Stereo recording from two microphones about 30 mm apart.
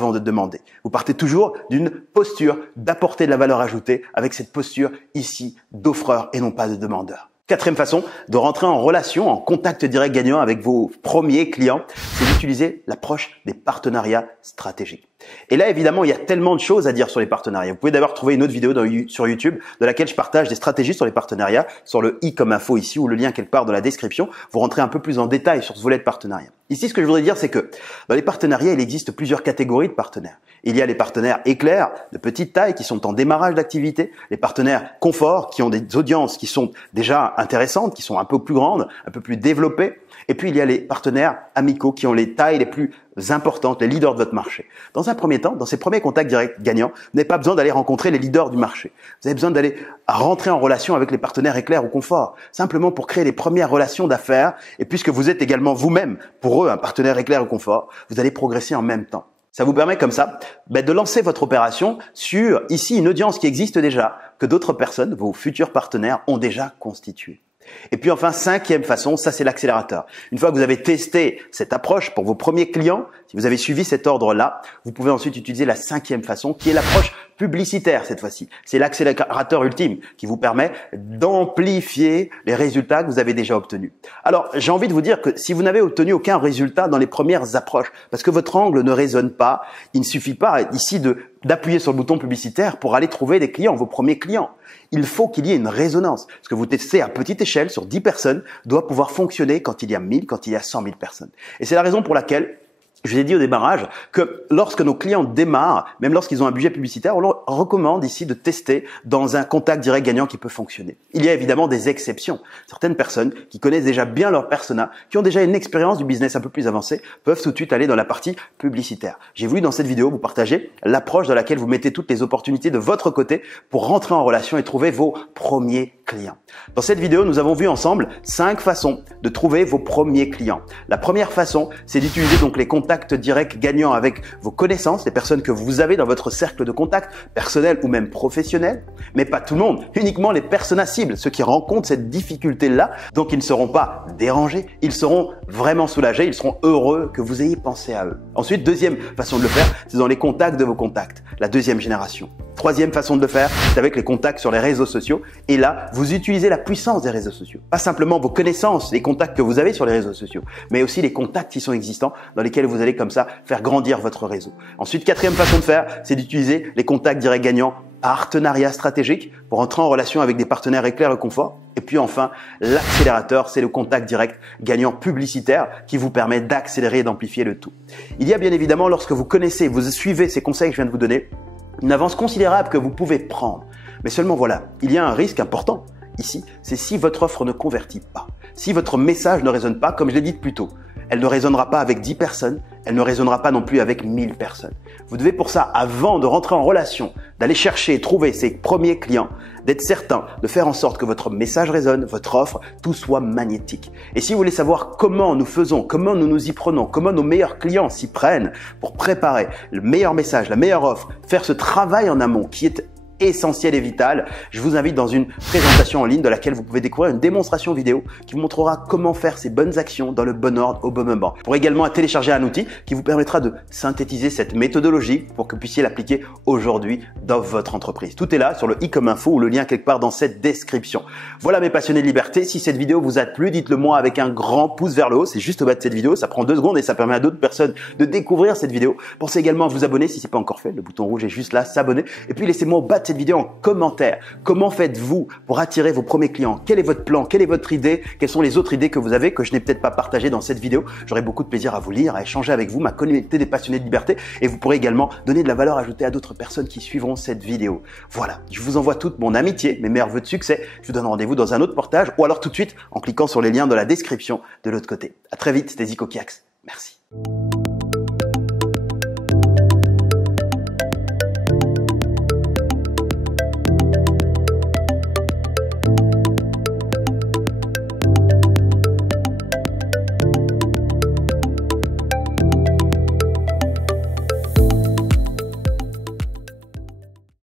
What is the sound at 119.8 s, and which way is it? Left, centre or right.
Speech, centre.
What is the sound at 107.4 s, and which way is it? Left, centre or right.
Speech, centre.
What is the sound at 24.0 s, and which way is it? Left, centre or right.
Speech, centre.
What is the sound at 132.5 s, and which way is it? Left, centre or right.
Speech, left.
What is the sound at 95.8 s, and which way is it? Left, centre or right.
Speech, centre.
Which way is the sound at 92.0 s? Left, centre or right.
Left.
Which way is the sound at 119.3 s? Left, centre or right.
Centre.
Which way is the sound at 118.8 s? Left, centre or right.
Centre.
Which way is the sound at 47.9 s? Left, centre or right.
Centre.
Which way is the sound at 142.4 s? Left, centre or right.
Centre.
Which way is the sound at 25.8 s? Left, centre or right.
Left.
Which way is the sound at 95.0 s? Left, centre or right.
Centre.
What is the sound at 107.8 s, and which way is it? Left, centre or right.
Speech, centre.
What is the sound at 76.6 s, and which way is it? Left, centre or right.
Speech, centre.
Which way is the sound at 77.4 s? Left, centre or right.
Centre.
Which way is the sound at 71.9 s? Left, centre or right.
Centre.